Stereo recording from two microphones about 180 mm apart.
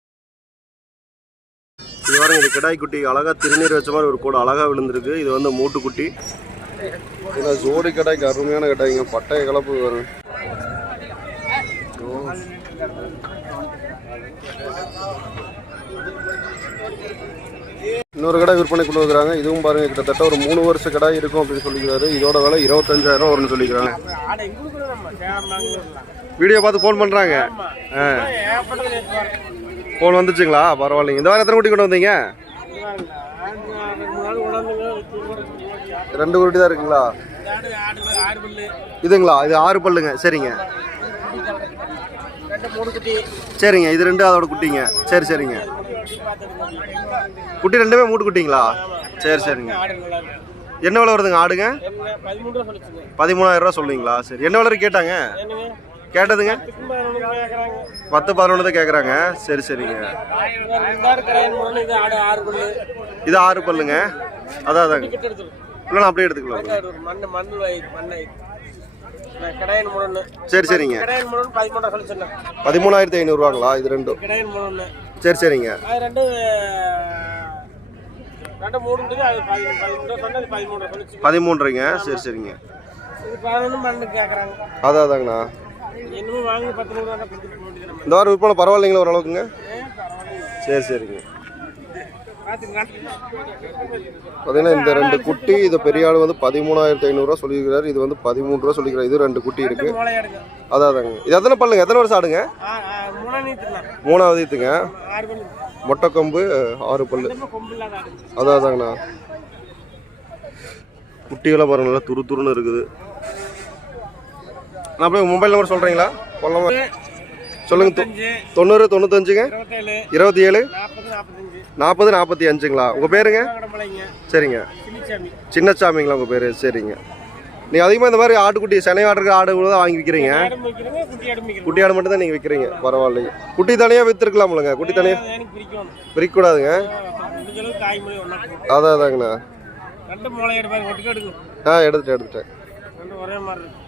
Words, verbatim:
இது பாருங்க, இது கிடாய் குட்டி அழகாக திருநீர் வச்ச மாதிரி ஒரு கூட அழகாக விழுந்திருக்கு. இது வந்து மூட்டுக்குட்டி. இதில் ஜோடி கடாய்க்கு அருமையான கடாய்ங்க, பட்டைய கலப்பு வரும். இன்னொரு கடை விற்பனை கொண்டு வைக்கிறாங்க. இதுவும் பாருங்க, கிட்டத்தட்ட ஒரு மூணு வருஷ கடாய் இருக்கும் அப்படின்னு சொல்லிக்கிறாரு. இதோட விலை இருபத்தஞ்சாயிரம் ரூபா வரும்னு சொல்லிக்கிறாங்க. வீடியோ பார்த்து ஃபோன் பண்ணுறாங்க. ஆ ஃபோன் வந்துச்சுங்களா? பரவாயில்லைங்க. இந்த வாரம் எத்தனை குட்டி கொண்டு வந்தீங்க? ரெண்டு குட்டி தான் இருக்குங்களா? இதுங்களா? இது ஆறு பல்லுங்க. சரிங்க சரிங்க. இது ரெண்டு அதோட குட்டிங்க. சரி சரிங்க. குட்டி ரெண்டுமே மூட்டு குட்டிங்களா? சரி சரிங்க. என்ன விலை வருதுங்க ஆடுங்க? பதிமூணாயிரம் ரூபா சொல்லுவீங்களா? சரி. என்ன விலை கேட்டாங்க? கேட்டதுங்க பத்து பதினொன்று தான் கேட்குறாங்க. சரி சரிங்க. இது ஆறு பல்லுங்க. அதான் அதாங்க. இல்லைண்ணா அப்படியே எடுத்துக்கலாம். சரி சரிங்க. பதிமூணாயிரத்தி ஐநூறுரூவாங்களா இது ரெண்டும்? சரி சரிங்க. பதிமூன்றுங்க. சரி சரிங்க. அதான் அதாங்கண்ணா. இந்த வாரம் விற்பனை பரவாயில்லைங்களா ஓரளவுக்குங்க? சரி சரிங்க. பார்த்தீங்கன்னா இந்த ரெண்டு குட்டி, இது பெரிய ஆடு வந்து பதிமூணாயிரத்தி ஐநூறுரூவா சொல்லியிருக்கிறாரு. இது வந்து பதிமூணு ரூபா சொல்லிக்கிறாரு. இது ரெண்டு குட்டி இருக்கு. அதான் அதாங்க. இது எத்தனை பல்லுங்க? எத்தனை வருஷம் ஆடுங்க? மூணாவது ஈத்துங்க. மொட்டைக்கொம்பு ஆறு பல்லு. அதான் அதாங்கண்ணா. குட்டிகளாக பாருங்க, நல்லா துரு துருன்னு இருக்குது. நான் அப்படியே மொபைல் நம்பர் சொல்கிறீங்களா? கொல்லாம சொல்லுங்க. தொண்ணூறு தொண்ணூத்தஞ்சுங்க, இருபத்தி ஏழு நாற்பது நாற்பத்தி அஞ்சுங்களா? உங்கள் பேருங்க? சரிங்க. சின்னசாமிங்களா உங்கள் பேர்? சரிங்க. நீங்கள் அதிகமாக இந்த மாதிரி ஆட்டுக்குட்டி சென்னை ஆட்டுக்கு ஆடு தான் வாங்கி விற்கிறீங்க? குட்டி ஆடு மட்டும் தான் நீங்கள் விற்கிறீங்க. பரவாயில்லைங்க. குட்டி தனியாக விற்றுருக்கலாம்லங்க? குட்டி தனியாக பிரிக்கக்கூடாதுங்க. அதான் அதாங்கண்ணா. ஆ எடுத்துட்டேன் எடுத்துட்டேன்.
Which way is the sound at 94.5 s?
10° left (ahead or behind).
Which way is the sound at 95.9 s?
5° left (ahead or behind).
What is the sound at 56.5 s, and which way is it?
A man's voice, 40° right (ahead or behind).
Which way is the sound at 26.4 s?
5° left (ahead or behind).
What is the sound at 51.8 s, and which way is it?
A man's voice, 40° right (ahead or behind).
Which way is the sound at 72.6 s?
5° left (ahead or behind).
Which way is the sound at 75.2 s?
10° left (ahead or behind).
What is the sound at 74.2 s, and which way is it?
A man's voice, 30° right (ahead or behind).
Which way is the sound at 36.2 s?
Centre (ahead or behind).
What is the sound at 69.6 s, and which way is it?
Speech, 20° right (ahead or behind).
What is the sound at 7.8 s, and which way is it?
Speech, 5° left (ahead or behind).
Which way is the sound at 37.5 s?
25° right (ahead or behind).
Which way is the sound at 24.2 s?
15° right (ahead or behind).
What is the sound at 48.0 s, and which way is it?
A man's voice, 10° left (ahead or behind).